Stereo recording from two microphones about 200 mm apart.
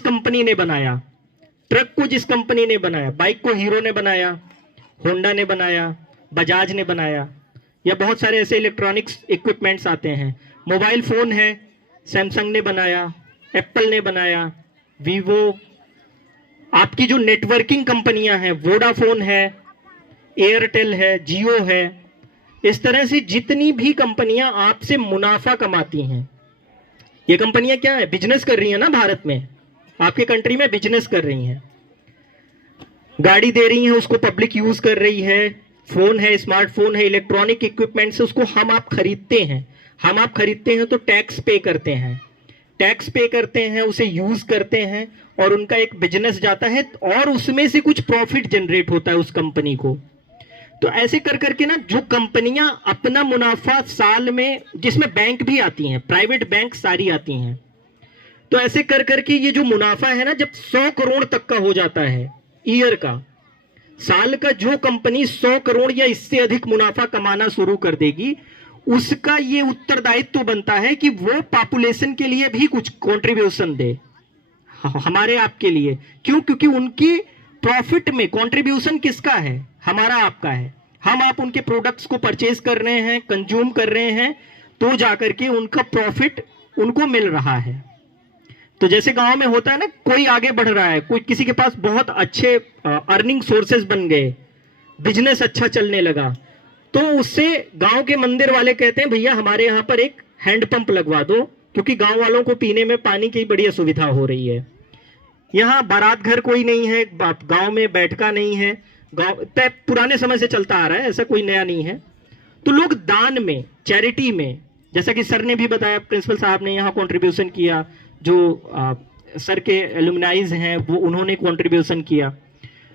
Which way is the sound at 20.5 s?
45° right (ahead or behind).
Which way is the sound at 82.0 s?
45° right (ahead or behind).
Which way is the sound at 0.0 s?
45° right (ahead or behind).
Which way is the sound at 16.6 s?
45° right (ahead or behind).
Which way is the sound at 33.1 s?
45° right (ahead or behind).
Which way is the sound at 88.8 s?
45° right (ahead or behind).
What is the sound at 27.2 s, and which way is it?
A man's voice, 45° right (ahead or behind).